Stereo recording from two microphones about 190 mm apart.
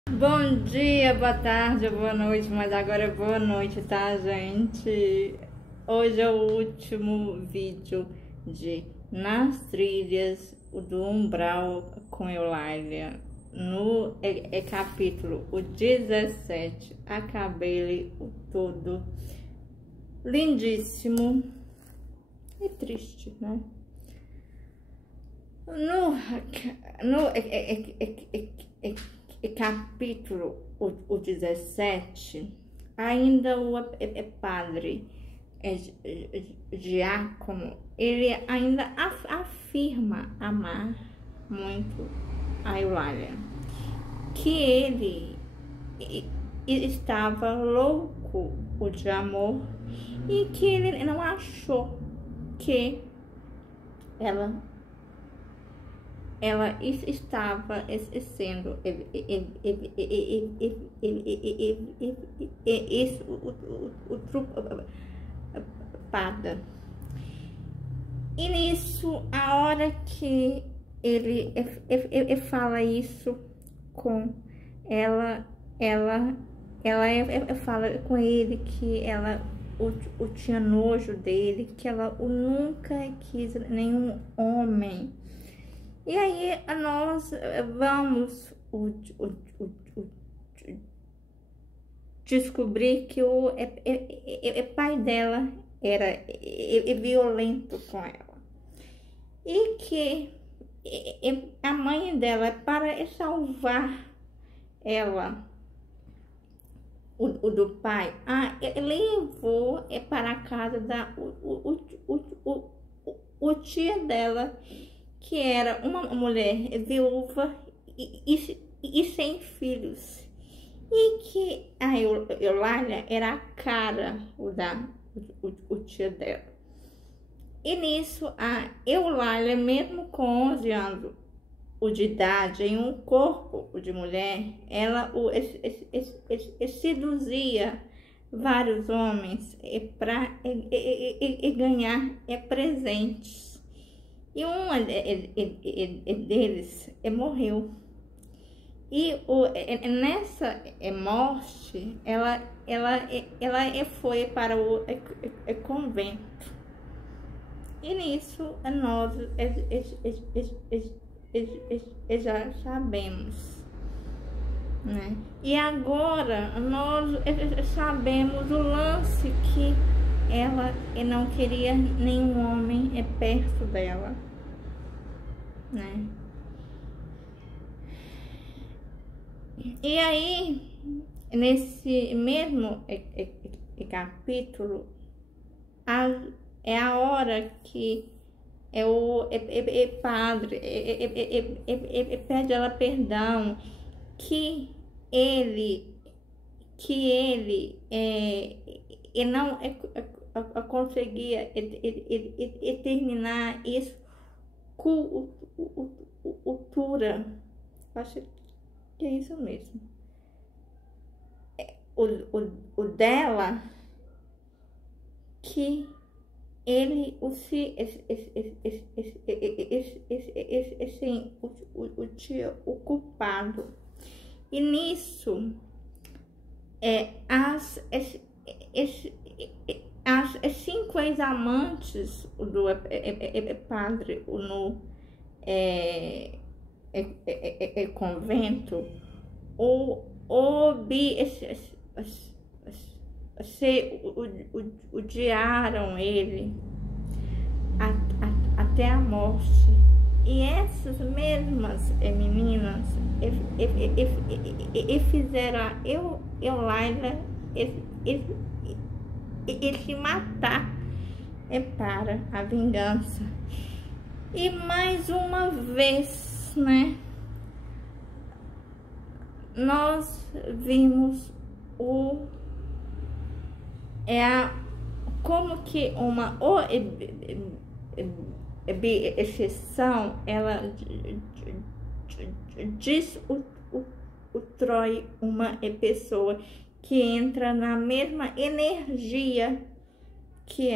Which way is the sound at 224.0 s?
Centre (ahead or behind).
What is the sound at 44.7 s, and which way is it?
A woman's voice, centre (ahead or behind).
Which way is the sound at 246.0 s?
Centre (ahead or behind).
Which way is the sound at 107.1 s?
Centre (ahead or behind).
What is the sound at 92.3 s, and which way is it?
A woman's voice, centre (ahead or behind).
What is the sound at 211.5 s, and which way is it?
Speech, centre (ahead or behind).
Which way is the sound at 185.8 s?
Centre (ahead or behind).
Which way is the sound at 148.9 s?
Centre (ahead or behind).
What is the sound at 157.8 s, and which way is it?
A woman's voice, centre (ahead or behind).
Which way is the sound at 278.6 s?
Centre (ahead or behind).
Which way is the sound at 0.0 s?
5° left (ahead or behind).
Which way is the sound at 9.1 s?
5° left (ahead or behind).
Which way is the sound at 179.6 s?
Centre (ahead or behind).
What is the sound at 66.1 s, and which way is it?
A woman's voice, centre (ahead or behind).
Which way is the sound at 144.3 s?
Centre (ahead or behind).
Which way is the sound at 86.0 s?
Centre (ahead or behind).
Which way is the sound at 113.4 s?
Centre (ahead or behind).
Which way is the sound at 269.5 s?
Centre (ahead or behind).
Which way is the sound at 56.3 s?
Centre (ahead or behind).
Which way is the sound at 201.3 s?
Centre (ahead or behind).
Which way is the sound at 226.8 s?
Centre (ahead or behind).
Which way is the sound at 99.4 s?
5° left (ahead or behind).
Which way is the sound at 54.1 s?
Centre (ahead or behind).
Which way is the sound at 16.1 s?
5° right (ahead or behind).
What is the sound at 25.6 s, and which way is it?
A woman's voice, centre (ahead or behind).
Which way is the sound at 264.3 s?
Centre (ahead or behind).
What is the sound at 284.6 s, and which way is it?
A woman's voice, centre (ahead or behind).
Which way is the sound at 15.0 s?
40° right (ahead or behind).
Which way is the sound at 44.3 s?
Centre (ahead or behind).